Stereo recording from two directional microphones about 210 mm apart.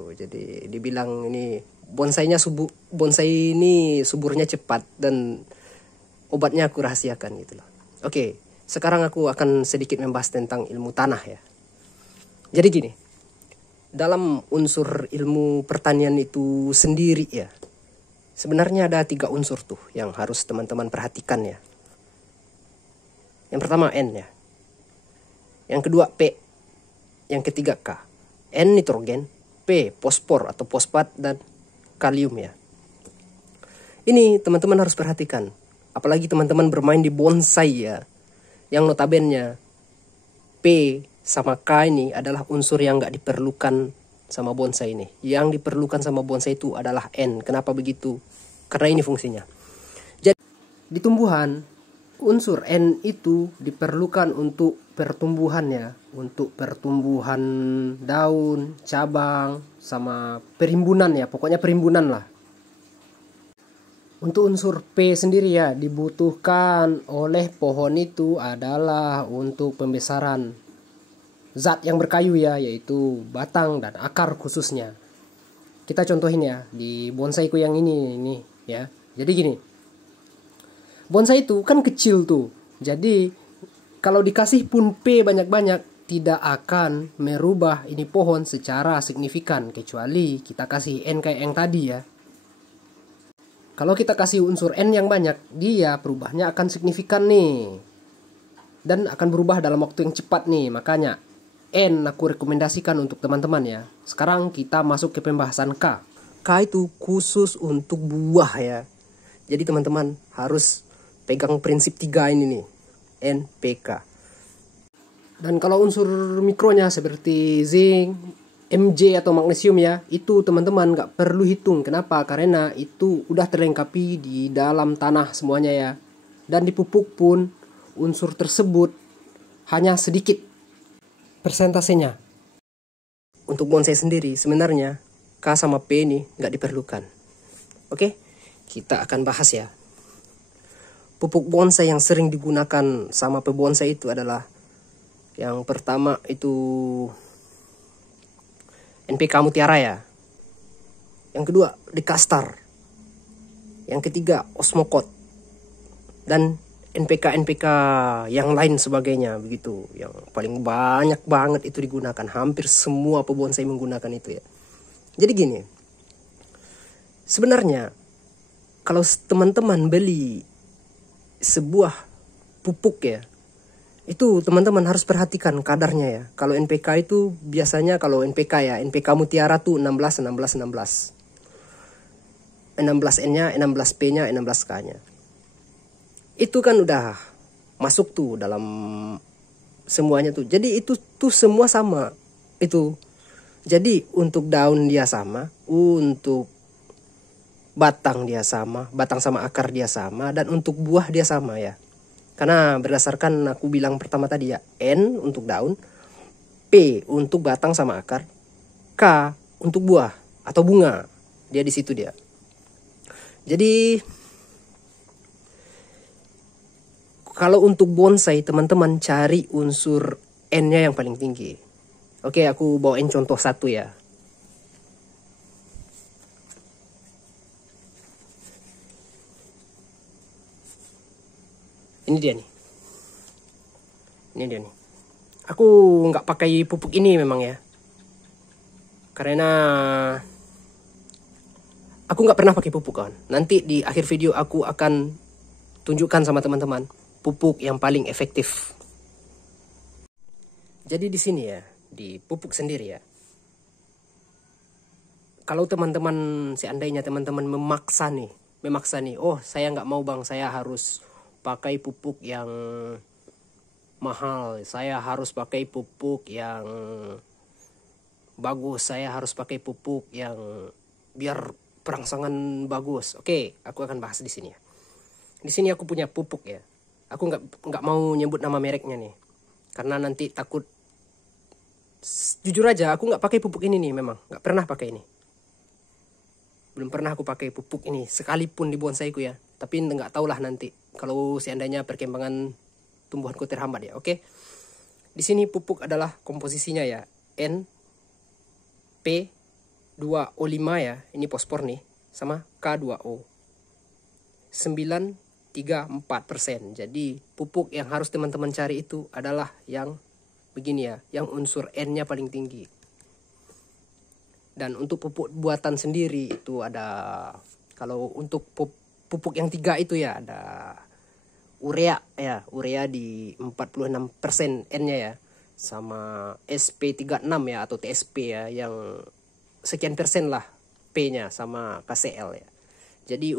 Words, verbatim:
Jadi dibilang ini bonsainya subur, bonsai ini suburnya cepat dan obatnya aku rahasiakan gitu loh. Oke, sekarang aku akan sedikit membahas tentang ilmu tanah ya. Jadi gini, dalam unsur ilmu pertanian itu sendiri ya, sebenarnya ada tiga unsur tuh yang harus teman-teman perhatikan ya. Yang pertama N ya, yang kedua P, yang ketiga K. N nitrogen, P fosfor atau fosfat, dan kalium ya. Ini teman-teman harus perhatikan. Apalagi teman-teman bermain di bonsai ya, yang notabene P sama K ini adalah unsur yang gak diperlukan sama bonsai ini. Yang diperlukan sama bonsai itu adalah N. Kenapa begitu? Karena ini fungsinya. Jadi di tumbuhan unsur N itu diperlukan untuk pertumbuhannya, untuk pertumbuhan daun, cabang, sama perimbunan ya, pokoknya perimbunan lah. Untuk unsur P sendiri ya, dibutuhkan oleh pohon itu adalah untuk pembesaran zat yang berkayu ya, yaitu batang dan akar khususnya. Kita contohin ya di bonsaiku yang ini ini ya. Jadi gini, bonsai itu kan kecil tuh. Jadi kalau dikasih pun P banyak-banyak tidak akan merubah ini pohon secara signifikan, kecuali kita kasih N kayak yang tadi ya. Kalau kita kasih unsur N yang banyak, dia perubahannya akan signifikan nih. Dan akan berubah dalam waktu yang cepat nih. Makanya N aku rekomendasikan untuk teman-teman ya. Sekarang kita masuk ke pembahasan K. K itu khusus untuk buah ya. Jadi teman-teman harus pegang prinsip tiga ini nih. N, P, K. Dan kalau unsur mikronya seperti zinc, M J atau magnesium ya, itu teman-teman gak perlu hitung. Kenapa? Karena itu udah terlengkapi di dalam tanah semuanya ya. Dan di pupuk pun unsur tersebut hanya sedikit persentasenya. Untuk bonsai sendiri sebenarnya K sama P ini gak diperlukan. Oke, kita akan bahas ya. Pupuk bonsai yang sering digunakan sama pebonsai itu adalah yang pertama itu N P K Mutiara ya. Yang kedua Dekastar. Yang ketiga Osmokot. Dan N P K N P K yang lain sebagainya begitu. Yang paling banyak banget itu digunakan. Hampir semua pebonsai menggunakan itu ya. Jadi gini. Sebenarnya Kalau teman-teman beli sebuah pupuk ya, itu teman-teman harus perhatikan kadarnya ya. Kalau N P K itu biasanya kalau N P K ya, N P K Mutiara tuh enam belas, enam belas, enam belas. enam belas N-nya, enam belas P-nya, enam belas K-nya. Itu kan udah masuk tuh dalam semuanya tuh. Jadi itu tuh semua sama. Itu. Jadi untuk daun dia sama, untuk batang dia sama, batang sama akar dia sama, dan untuk buah dia sama ya. Karena berdasarkan aku bilang pertama tadi ya, N untuk daun, P untuk batang sama akar, K untuk buah atau bunga. Dia di situ dia. Jadi kalau untuk bonsai teman-teman cari unsur N-nya yang paling tinggi. Oke, aku bawain contoh satu ya. Ini dia nih. Ini dia nih. Aku nggak pakai pupuk ini memang ya. Karena aku nggak pernah pakai pupuk kan. Nanti di akhir video aku akan tunjukkan sama teman-teman pupuk yang paling efektif. Jadi di sini ya, di pupuk sendiri ya. Kalau teman-teman, seandainya teman-teman memaksa nih, memaksa nih, oh saya nggak mau bang, saya harus pakai pupuk yang mahal, saya harus pakai pupuk yang bagus, saya harus pakai pupuk yang biar perangsangan bagus. Oke, aku akan bahas di sini ya. Di sini aku punya pupuk ya. Aku nggak nggak mau nyebut nama mereknya nih, karena nanti takut. Jujur aja, aku nggak pakai pupuk ini nih, memang nggak pernah pakai ini. Belum pernah aku pakai pupuk ini sekalipun di bonsaiku ya. Tapi nggak tahulah nanti kalau seandainya perkembangan tumbuhanku terhambat ya. Oke. Di sini pupuk adalah komposisinya ya, N, P dua O lima ya, ini fosfor nih, sama K dua O. sembilan tiga empat persen. Jadi pupuk yang harus teman-teman cari itu adalah yang begini ya, yang unsur N-nya paling tinggi. Dan untuk pupuk buatan sendiri itu ada, kalau untuk pupuk yang tiga itu ya ada urea ya, urea di empat puluh enam persen N-nya ya, sama S P tiga puluh enam ya atau T S P ya yang sekian persen lah P-nya, sama K C L ya. Jadi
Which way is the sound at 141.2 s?
15° right (ahead or behind).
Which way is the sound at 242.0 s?
5° right (ahead or behind).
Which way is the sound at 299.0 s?
Centre (ahead or behind).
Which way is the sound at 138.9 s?
35° right (ahead or behind).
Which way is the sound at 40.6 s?
5° right (ahead or behind).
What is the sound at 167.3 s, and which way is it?
A woman's voice, 5° right (ahead or behind).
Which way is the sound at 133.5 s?
5° right (ahead or behind).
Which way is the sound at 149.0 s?
5° right (ahead or behind).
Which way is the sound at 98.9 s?
20° left (ahead or behind).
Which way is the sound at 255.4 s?
10° right (ahead or behind).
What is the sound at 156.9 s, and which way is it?
Speech, 10° right (ahead or behind).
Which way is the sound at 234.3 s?
10° right (ahead or behind).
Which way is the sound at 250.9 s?
10° right (ahead or behind).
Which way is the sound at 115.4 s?
20° left (ahead or behind).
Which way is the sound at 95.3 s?
20° left (ahead or behind).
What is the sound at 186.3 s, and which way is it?
A woman's voice, 10° right (ahead or behind).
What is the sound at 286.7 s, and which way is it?
Speech, 5° right (ahead or behind).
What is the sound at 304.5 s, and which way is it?
Speech, centre (ahead or behind).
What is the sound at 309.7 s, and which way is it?
Speech, centre (ahead or behind).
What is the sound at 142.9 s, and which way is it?
Speech, 10° right (ahead or behind).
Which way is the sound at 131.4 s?
30° left (ahead or behind).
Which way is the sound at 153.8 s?
15° right (ahead or behind).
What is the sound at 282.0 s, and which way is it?
Speech, centre (ahead or behind).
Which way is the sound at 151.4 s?
15° right (ahead or behind).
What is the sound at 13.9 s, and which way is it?
Speech, 5° right (ahead or behind).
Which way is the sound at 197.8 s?
Centre (ahead or behind).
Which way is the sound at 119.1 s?
15° left (ahead or behind).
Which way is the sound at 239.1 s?
10° right (ahead or behind).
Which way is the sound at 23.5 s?
5° right (ahead or behind).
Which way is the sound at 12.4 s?
Centre (ahead or behind).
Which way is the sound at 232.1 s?
25° right (ahead or behind).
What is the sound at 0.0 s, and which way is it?
Speech, 10° right (ahead or behind).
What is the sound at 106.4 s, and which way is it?
Speech, 20° right (ahead or behind).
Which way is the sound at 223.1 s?
10° left (ahead or behind).